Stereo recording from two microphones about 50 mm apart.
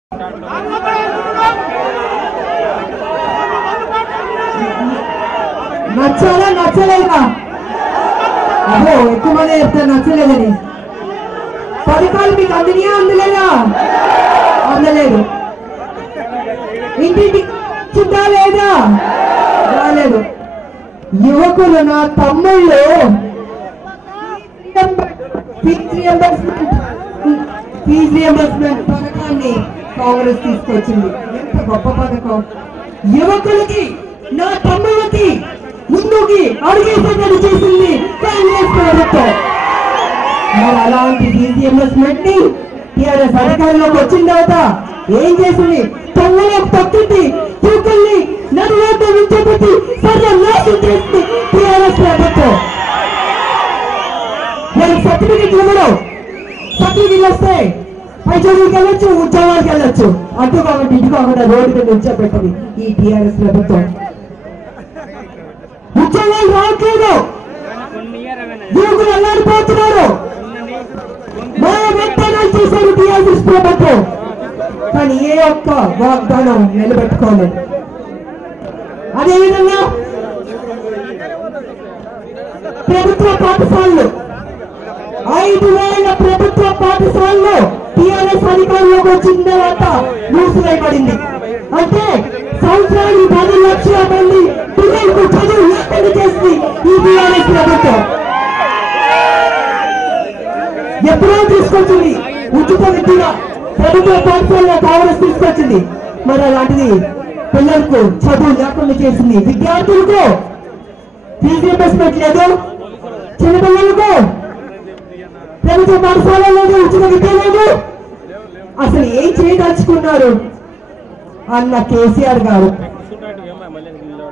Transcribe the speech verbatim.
నచ్చాలా నచ్చలేదా? అదో ఎక్కువ మంది చెప్తారు నచ్చలేదని. పథకాలు మీకు అందినయా అందలేదా? అందలేదు. ఇంటింటి చుట్టా లేదా? రాలేదు. యువకులు నా తమ్ముళ్ళు ఫీజు రియంబర్స్మెంట్ ఫీజు రియంబర్స్మెంట్ పథకాన్ని కాంగ్రెస్ తీసుకొచ్చింది. ఎంత గొప్ప పథకం! యువకులకి నా తమ్ముళ్ళకి ముందుకి అడిగేసేటట్టు చేసింది కాంగ్రెస్ ప్రభుత్వం. మరి అలాంటి ఫీజు రియంబర్స్మెంట్ ని టీఆర్ఎస్ అధికారంలోకి వచ్చిన తర్వాత ఏం చేసింది? తొమ్మిది పక్కటి తూకల్ని నడివేట వించబెట్టి సర్వనాశనం చేసింది టీఆర్ఎస్ ప్రభుత్వం. వాళ్ళకి సర్టిఫికెట్ ఇవ్వడం, సర్టిఫికెట్లు వస్తే పై చదువుకి వెళ్ళొచ్చు, ఉద్యోగాలకు వెళ్ళొచ్చు. అటు కాబట్టి ఇటు కాకుండా రోడ్డు మీద ఉంచబెట్టది ఈ టీఆర్ఎస్ ప్రభుత్వం. ఉద్యోగాలు రావట్లేదు, యువకులు అల్లాడిపోతున్నారు. మా వాగ్దానాలు చేశారు టీఆర్ఎస్ ప్రభుత్వం, కానీ ఏ ఒక్క వాగ్దానం నిలబెట్టుకోలేదు. అదేవిధంగా ప్రభుత్వ పాఠశాలలు ఐదు వేల ప్రభుత్వ పాఠశాలలో టీఆర్ఎస్ అధికారంలోకి వచ్చిన తర్వాత మూసివేయబడింది. అంటే సంవత్సరానికి పది లక్షల మంది పిల్లలకు చదువు లేకుండా చేసింది ఈ టీఆర్ఎస్ ప్రభుత్వం. ఎప్పుడో తీసుకొచ్చింది ఉచిత విద్య ప్రభుత్వ పాఠశాలలో కాంగ్రెస్ తీసుకొచ్చింది. మరి అలాంటిది పిల్లలకు చదువు లేకుండా చేసింది. విద్యార్థులకు ఫీజు రియంబర్స్మెంట్ లేదు, చిన్నపిల్లలకు ప్రభుత్వ పాఠశాల లేదు, ఉచిత విద్య లేదు. అసలు ఏం చేయదలుచుకున్నారు అన్న కేసీఆర్ గారు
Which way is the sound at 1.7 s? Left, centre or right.
Centre.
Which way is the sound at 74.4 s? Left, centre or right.
Right.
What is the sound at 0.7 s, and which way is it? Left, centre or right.
Speech, centre.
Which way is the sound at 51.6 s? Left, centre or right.
Centre.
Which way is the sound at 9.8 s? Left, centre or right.
Right.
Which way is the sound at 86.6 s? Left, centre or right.
Centre.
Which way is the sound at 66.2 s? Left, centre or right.
Centre.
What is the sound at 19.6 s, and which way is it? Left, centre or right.
Crowd, centre.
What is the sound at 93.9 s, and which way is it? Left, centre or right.
Speech, right.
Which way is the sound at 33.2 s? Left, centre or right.
Centre.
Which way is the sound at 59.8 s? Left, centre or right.
Right.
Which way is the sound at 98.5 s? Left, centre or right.
Centre.